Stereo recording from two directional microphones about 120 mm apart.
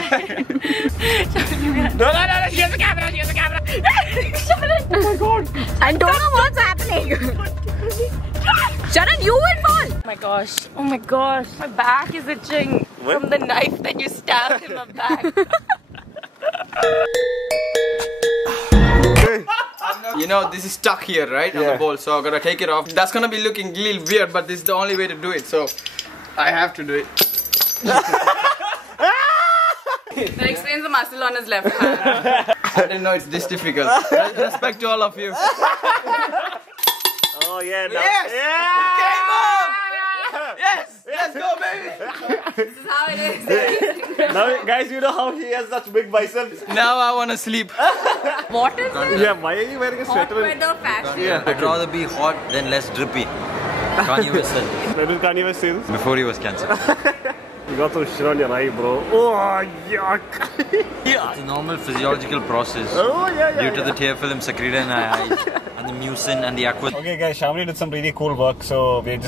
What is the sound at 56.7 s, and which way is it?
Speech, 35° right (ahead or behind).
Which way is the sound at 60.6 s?
30° right (ahead or behind).